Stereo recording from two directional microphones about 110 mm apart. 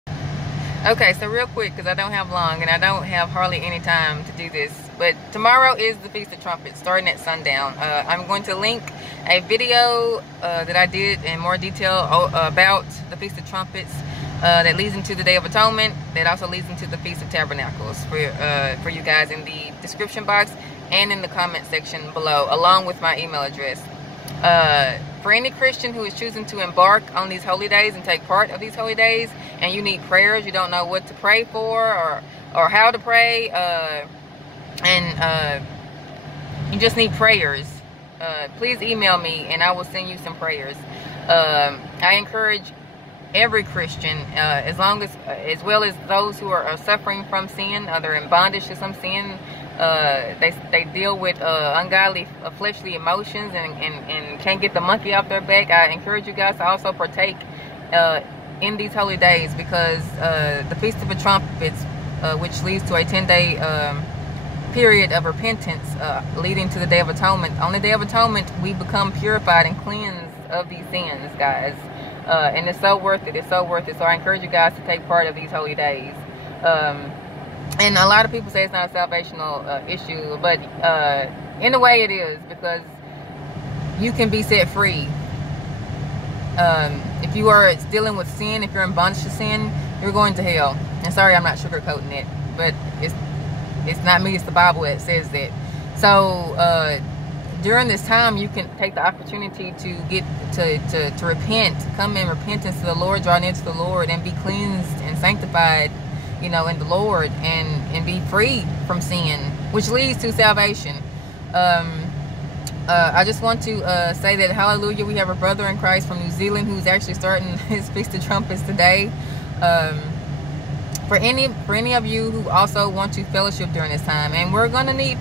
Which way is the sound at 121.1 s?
35° right (ahead or behind).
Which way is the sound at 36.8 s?
20° right (ahead or behind).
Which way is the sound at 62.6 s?
30° right (ahead or behind).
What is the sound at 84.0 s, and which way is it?
Speech, 35° right (ahead or behind).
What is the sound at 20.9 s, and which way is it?
Speech, 15° right (ahead or behind).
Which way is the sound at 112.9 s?
30° right (ahead or behind).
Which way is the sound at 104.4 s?
35° right (ahead or behind).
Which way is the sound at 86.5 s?
35° right (ahead or behind).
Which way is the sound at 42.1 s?
20° right (ahead or behind).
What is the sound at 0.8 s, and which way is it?
Speech, 15° right (ahead or behind).